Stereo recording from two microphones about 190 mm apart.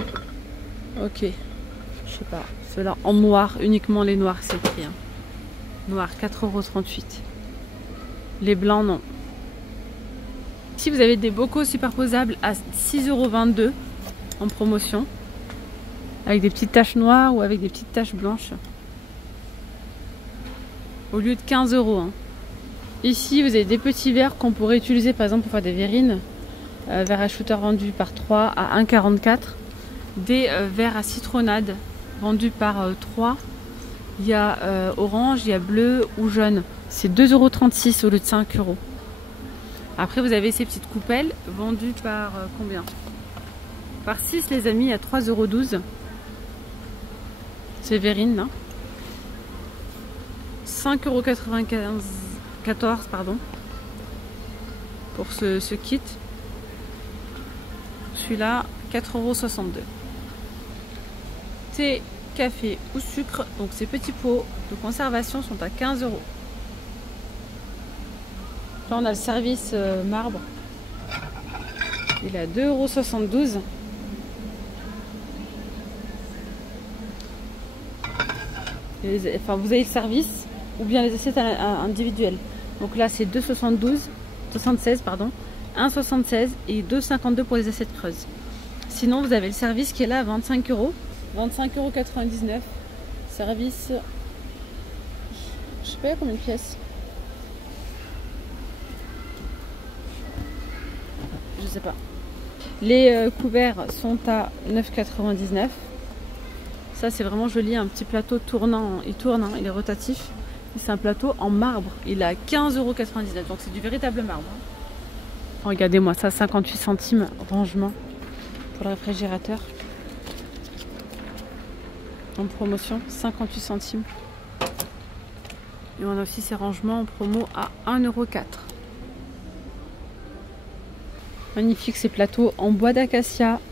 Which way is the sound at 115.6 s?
10° left (ahead or behind).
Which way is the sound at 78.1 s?
20° right (ahead or behind).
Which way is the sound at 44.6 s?
10° right (ahead or behind).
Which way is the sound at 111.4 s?
10° left (ahead or behind).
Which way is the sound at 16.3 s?
10° left (ahead or behind).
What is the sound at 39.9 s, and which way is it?
Speech, centre (ahead or behind).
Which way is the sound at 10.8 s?
5° left (ahead or behind).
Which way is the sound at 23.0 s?
5° left (ahead or behind).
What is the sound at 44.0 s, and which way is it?
Speech, 10° right (ahead or behind).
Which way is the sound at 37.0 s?
25° left (ahead or behind).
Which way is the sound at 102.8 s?
Centre (ahead or behind).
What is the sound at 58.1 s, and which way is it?
Speech, 5° right (ahead or behind).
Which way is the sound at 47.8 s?
5° left (ahead or behind).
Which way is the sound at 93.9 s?
35° right (ahead or behind).